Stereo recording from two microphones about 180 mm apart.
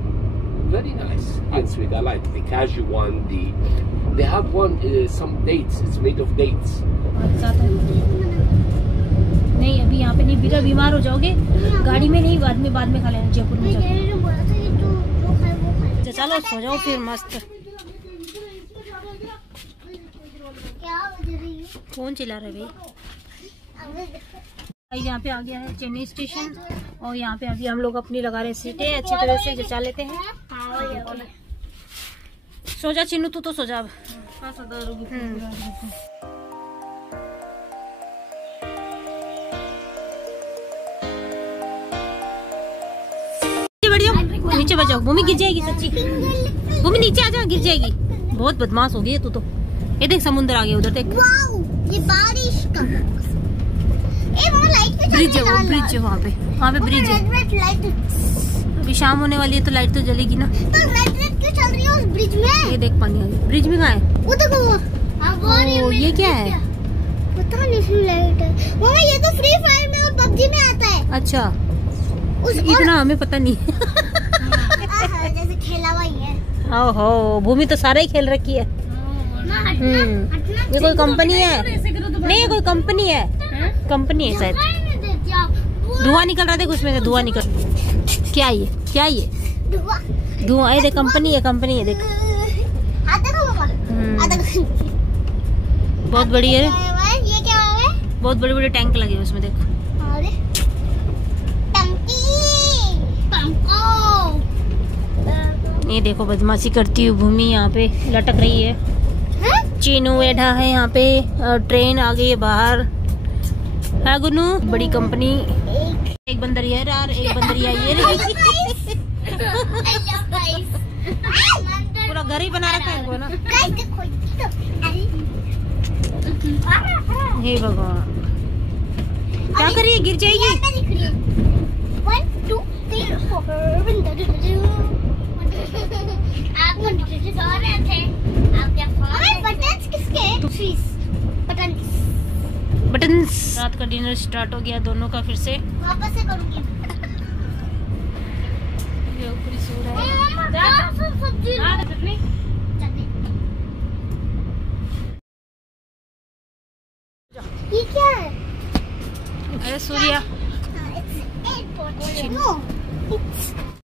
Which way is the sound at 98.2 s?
Centre (ahead or behind).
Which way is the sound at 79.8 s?
15° right (ahead or behind).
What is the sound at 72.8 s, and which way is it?
A child's voice, 10° right (ahead or behind).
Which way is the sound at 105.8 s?
5° left (ahead or behind).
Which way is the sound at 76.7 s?
5° left (ahead or behind).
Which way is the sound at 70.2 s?
40° left (ahead or behind).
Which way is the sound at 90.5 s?
45° right (ahead or behind).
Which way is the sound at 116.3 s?
10° left (ahead or behind).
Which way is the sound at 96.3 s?
Centre (ahead or behind).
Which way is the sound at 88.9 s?
15° right (ahead or behind).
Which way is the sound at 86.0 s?
10° right (ahead or behind).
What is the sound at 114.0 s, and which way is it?
Speech, 10° right (ahead or behind).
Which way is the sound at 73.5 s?
20° right (ahead or behind).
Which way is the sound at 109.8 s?
5° left (ahead or behind).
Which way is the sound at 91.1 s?
20° right (ahead or behind).